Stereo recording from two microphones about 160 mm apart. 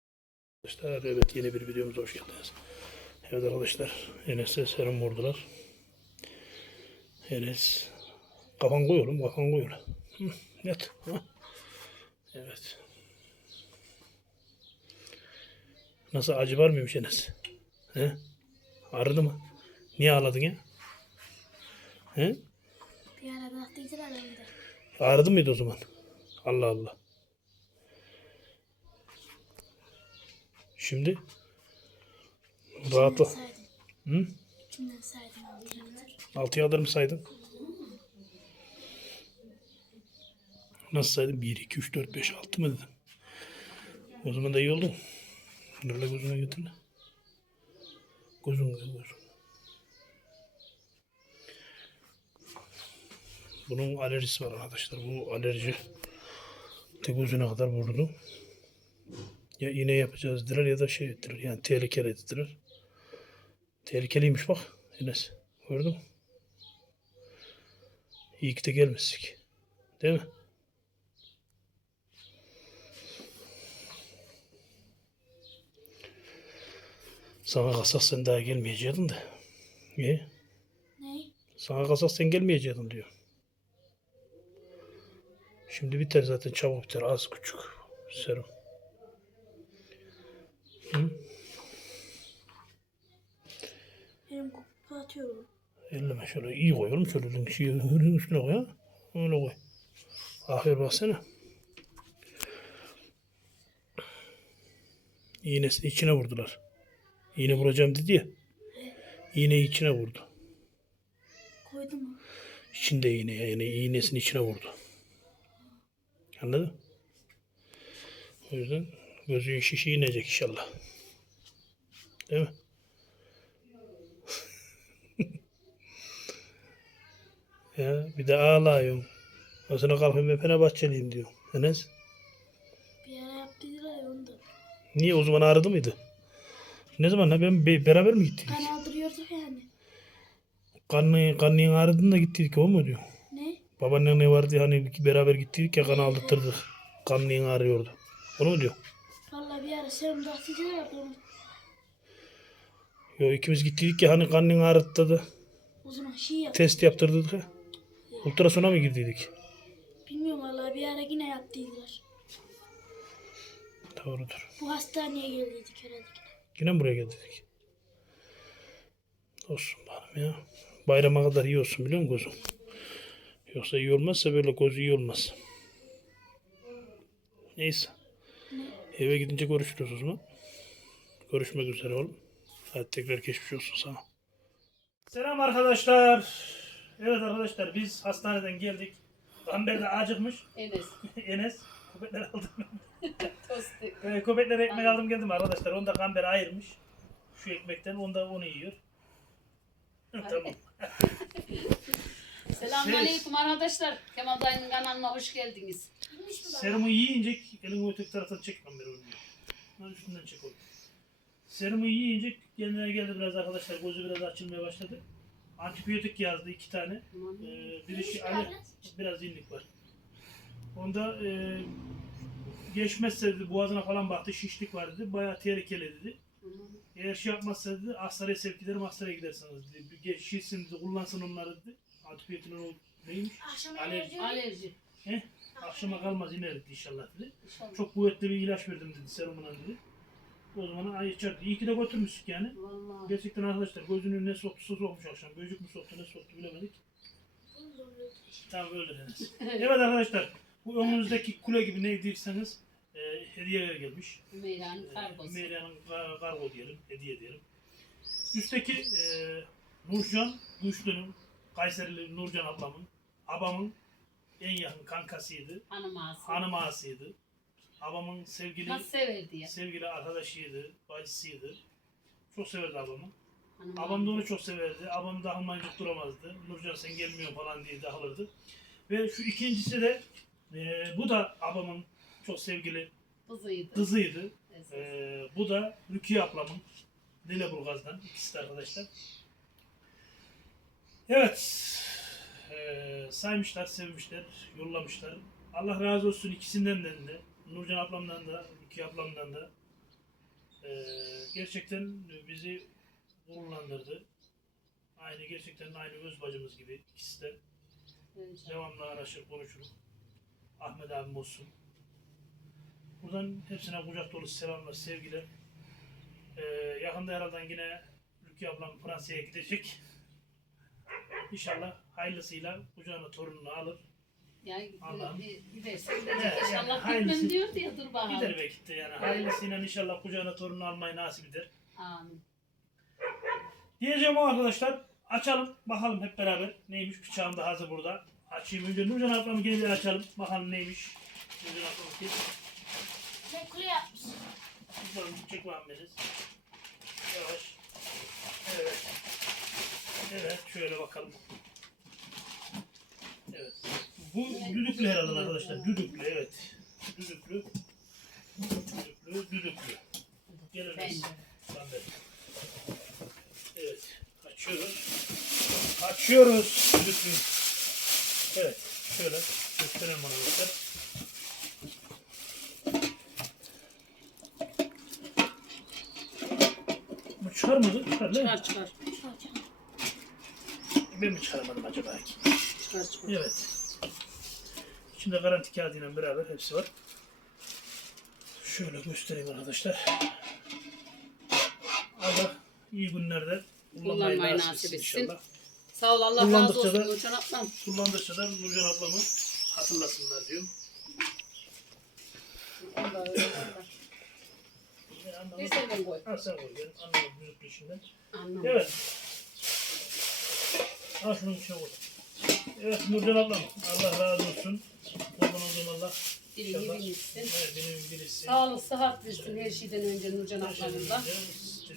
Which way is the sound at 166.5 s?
5° right (ahead or behind).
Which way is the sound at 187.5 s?
5° left (ahead or behind).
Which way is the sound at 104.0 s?
5° left (ahead or behind).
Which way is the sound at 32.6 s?
5° right (ahead or behind).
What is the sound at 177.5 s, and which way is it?
Speech, centre (ahead or behind).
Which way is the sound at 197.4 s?
5° left (ahead or behind).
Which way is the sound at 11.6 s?
5° left (ahead or behind).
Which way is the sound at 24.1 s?
10° left (ahead or behind).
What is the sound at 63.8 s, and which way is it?
Speech, 5° left (ahead or behind).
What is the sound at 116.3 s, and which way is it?
Speech, 5° left (ahead or behind).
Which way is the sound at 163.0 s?
Centre (ahead or behind).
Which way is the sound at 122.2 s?
Centre (ahead or behind).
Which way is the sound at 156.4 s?
5° right (ahead or behind).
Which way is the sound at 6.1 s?
10° left (ahead or behind).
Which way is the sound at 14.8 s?
10° left (ahead or behind).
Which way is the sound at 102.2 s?
5° left (ahead or behind).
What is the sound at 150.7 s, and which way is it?
Speech, centre (ahead or behind).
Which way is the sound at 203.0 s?
25° left (ahead or behind).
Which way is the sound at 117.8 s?
5° left (ahead or behind).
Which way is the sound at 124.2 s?
Centre (ahead or behind).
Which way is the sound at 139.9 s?
5° right (ahead or behind).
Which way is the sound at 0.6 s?
Centre (ahead or behind).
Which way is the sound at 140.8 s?
10° right (ahead or behind).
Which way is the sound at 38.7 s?
10° left (ahead or behind).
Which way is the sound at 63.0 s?
Centre (ahead or behind).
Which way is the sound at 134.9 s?
Centre (ahead or behind).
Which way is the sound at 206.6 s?
10° left (ahead or behind).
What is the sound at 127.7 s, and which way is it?
Speech, centre (ahead or behind).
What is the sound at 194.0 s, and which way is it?
A man's voice, 5° left (ahead or behind).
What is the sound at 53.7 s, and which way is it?
Speech, centre (ahead or behind).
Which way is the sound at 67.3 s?
Centre (ahead or behind).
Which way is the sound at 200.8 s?
10° left (ahead or behind).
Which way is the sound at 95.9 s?
10° right (ahead or behind).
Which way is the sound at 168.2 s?
5° right (ahead or behind).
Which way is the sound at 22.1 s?
5° left (ahead or behind).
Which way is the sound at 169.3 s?
5° right (ahead or behind).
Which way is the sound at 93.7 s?
10° right (ahead or behind).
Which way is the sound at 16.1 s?
10° left (ahead or behind).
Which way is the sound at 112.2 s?
10° left (ahead or behind).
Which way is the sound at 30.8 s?
Centre (ahead or behind).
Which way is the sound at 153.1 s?
Centre (ahead or behind).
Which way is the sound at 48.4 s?
Centre (ahead or behind).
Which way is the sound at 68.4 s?
Centre (ahead or behind).